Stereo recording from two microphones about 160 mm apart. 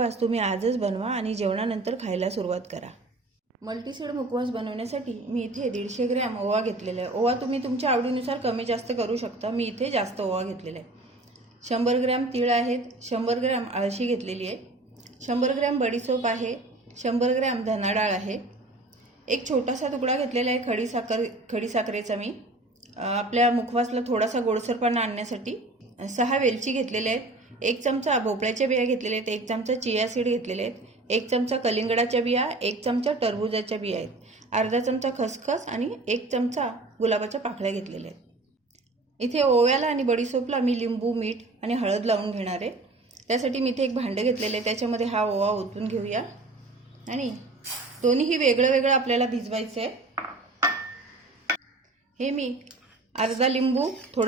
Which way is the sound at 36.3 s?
45° right (ahead or behind).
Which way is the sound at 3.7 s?
30° right (ahead or behind).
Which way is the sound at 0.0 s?
40° right (ahead or behind).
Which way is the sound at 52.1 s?
45° right (ahead or behind).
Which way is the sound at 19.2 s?
50° right (ahead or behind).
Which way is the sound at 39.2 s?
45° right (ahead or behind).